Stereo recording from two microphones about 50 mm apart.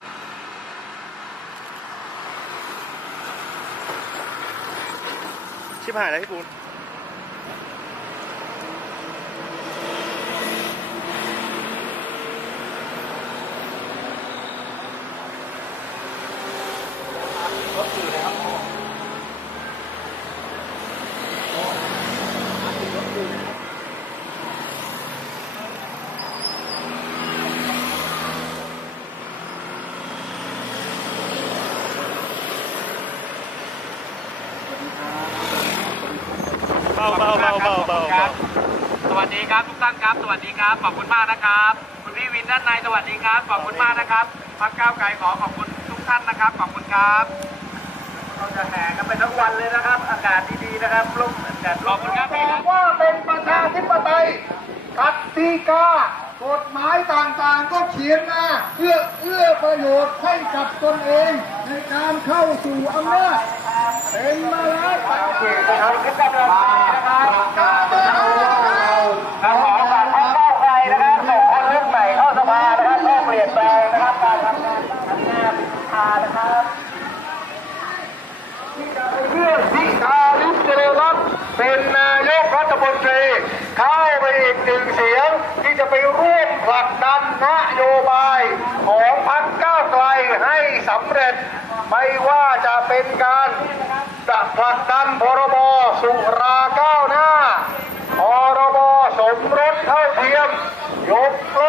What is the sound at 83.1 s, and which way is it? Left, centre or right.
A man's voice, centre.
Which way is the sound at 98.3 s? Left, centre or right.
Centre.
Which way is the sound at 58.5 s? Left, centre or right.
Left.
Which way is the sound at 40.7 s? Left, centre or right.
Centre.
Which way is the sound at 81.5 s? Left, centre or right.
Left.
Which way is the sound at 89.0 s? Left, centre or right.
Centre.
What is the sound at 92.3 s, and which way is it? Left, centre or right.
A man's voice, centre.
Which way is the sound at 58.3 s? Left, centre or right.
Centre.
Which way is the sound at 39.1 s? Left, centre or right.
Centre.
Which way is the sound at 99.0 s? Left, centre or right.
Left.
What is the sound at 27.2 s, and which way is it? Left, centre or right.
Vehicle, right.